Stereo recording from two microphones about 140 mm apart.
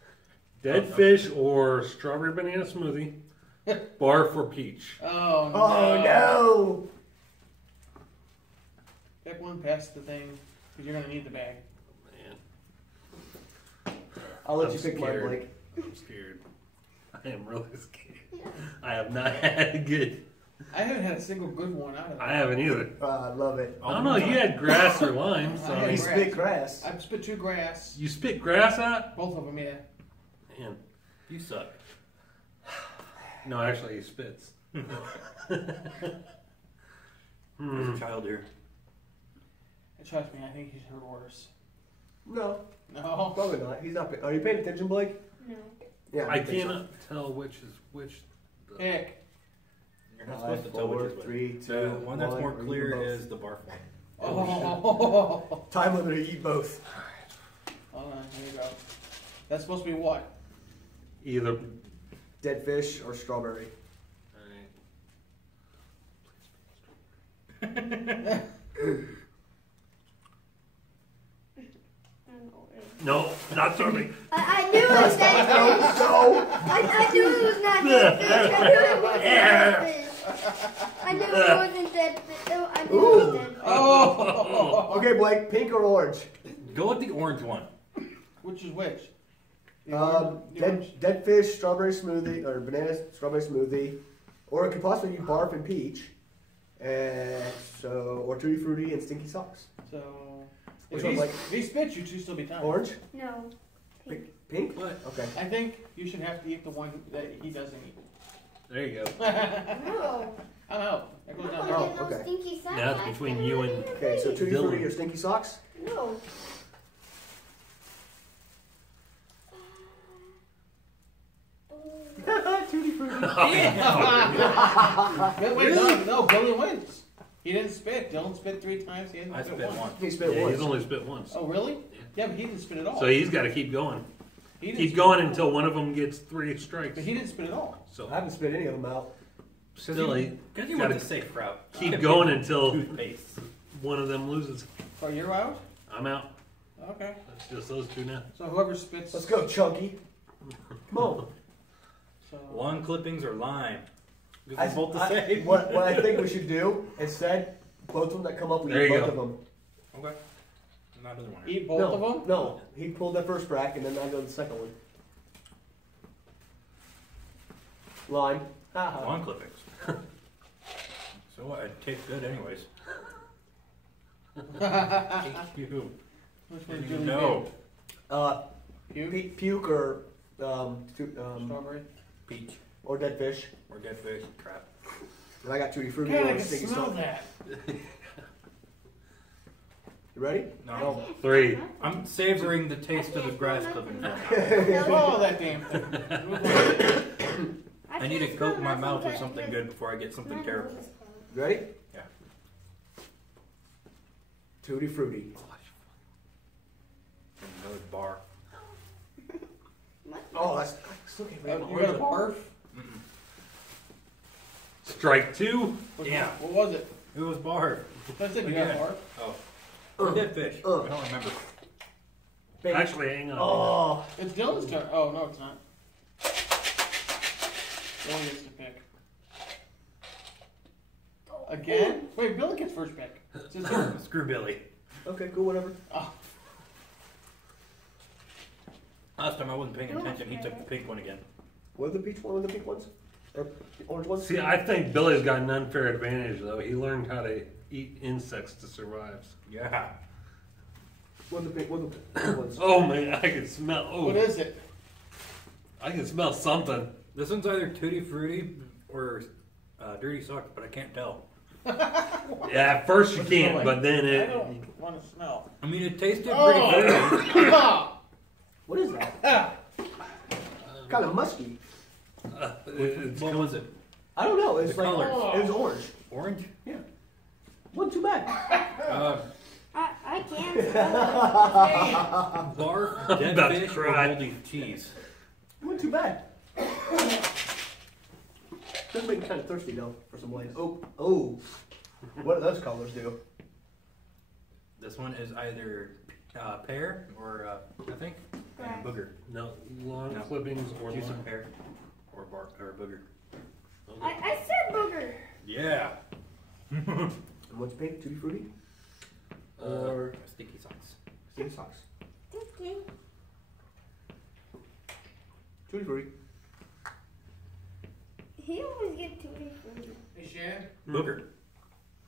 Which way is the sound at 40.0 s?
50° left (ahead or behind).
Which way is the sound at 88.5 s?
50° left (ahead or behind).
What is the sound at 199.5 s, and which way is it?
Speech, 35° right (ahead or behind).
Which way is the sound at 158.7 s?
Centre (ahead or behind).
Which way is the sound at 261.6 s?
55° left (ahead or behind).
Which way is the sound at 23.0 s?
25° left (ahead or behind).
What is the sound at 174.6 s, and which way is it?
Speech, 50° left (ahead or behind).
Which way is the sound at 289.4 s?
15° left (ahead or behind).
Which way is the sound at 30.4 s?
5° right (ahead or behind).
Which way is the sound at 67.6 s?
35° right (ahead or behind).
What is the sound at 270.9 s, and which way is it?
Speech, 15° left (ahead or behind).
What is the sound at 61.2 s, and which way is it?
A man's voice, 5° right (ahead or behind).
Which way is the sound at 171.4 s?
30° right (ahead or behind).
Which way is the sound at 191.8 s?
35° right (ahead or behind).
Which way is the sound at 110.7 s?
55° left (ahead or behind).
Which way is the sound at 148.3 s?
45° left (ahead or behind).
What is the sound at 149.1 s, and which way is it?
Speech, 20° left (ahead or behind).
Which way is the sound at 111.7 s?
30° left (ahead or behind).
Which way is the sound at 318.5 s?
15° left (ahead or behind).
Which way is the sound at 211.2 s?
25° left (ahead or behind).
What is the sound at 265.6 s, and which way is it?
A man's voice, 35° right (ahead or behind).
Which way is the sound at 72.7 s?
Centre (ahead or behind).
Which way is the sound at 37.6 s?
10° right (ahead or behind).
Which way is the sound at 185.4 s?
20° left (ahead or behind).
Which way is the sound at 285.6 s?
20° left (ahead or behind).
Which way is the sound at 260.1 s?
40° right (ahead or behind).